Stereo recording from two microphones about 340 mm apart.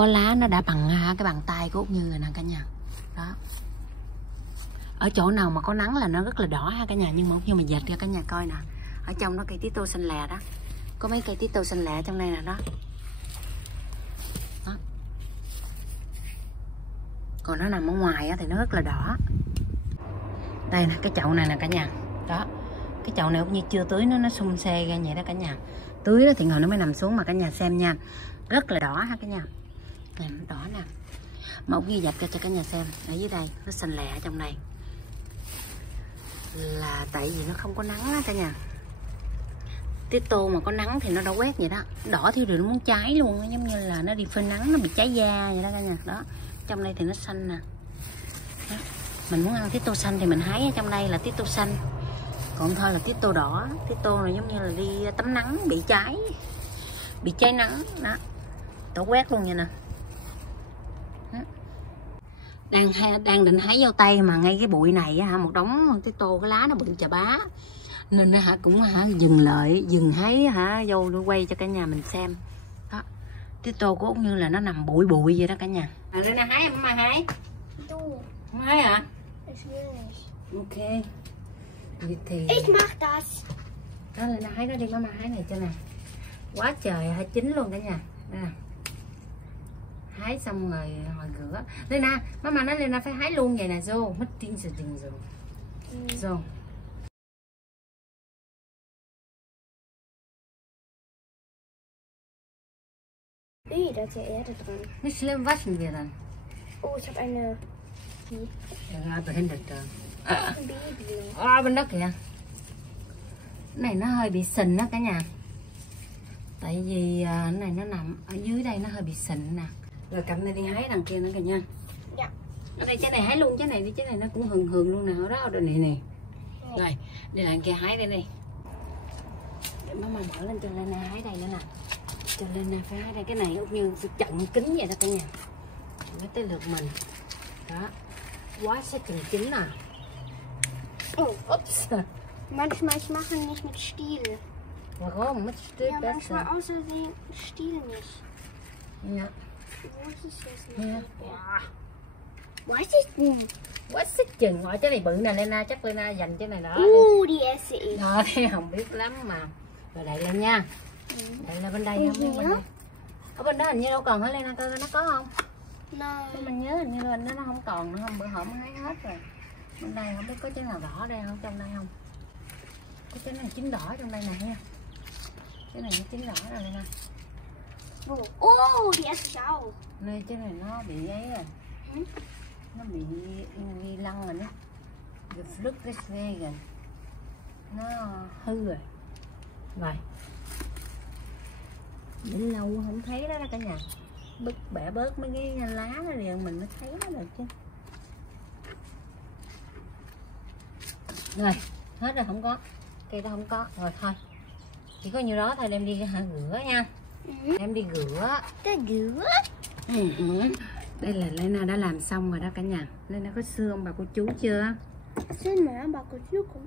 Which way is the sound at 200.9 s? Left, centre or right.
Centre.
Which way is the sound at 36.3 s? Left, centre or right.
Centre.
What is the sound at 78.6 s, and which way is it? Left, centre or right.
A woman's voice, centre.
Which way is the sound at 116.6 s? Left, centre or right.
Centre.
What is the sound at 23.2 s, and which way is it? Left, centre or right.
A woman's voice, centre.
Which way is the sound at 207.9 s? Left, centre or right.
Centre.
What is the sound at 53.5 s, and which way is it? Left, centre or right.
Speech, centre.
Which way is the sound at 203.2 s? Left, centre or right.
Centre.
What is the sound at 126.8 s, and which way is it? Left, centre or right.
Speech, centre.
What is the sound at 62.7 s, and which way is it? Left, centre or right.
A woman's voice, centre.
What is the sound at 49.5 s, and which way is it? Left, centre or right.
Speech, centre.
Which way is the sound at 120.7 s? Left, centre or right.
Centre.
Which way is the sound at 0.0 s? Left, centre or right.
Centre.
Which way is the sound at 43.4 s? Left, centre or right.
Centre.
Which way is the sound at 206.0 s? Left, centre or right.
Centre.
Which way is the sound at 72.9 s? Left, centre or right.
Centre.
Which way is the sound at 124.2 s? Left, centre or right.
Centre.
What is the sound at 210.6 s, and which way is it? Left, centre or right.
A woman's voice, centre.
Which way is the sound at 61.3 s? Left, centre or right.
Centre.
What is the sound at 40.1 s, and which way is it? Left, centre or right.
A woman's voice, centre.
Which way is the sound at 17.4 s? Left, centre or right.
Centre.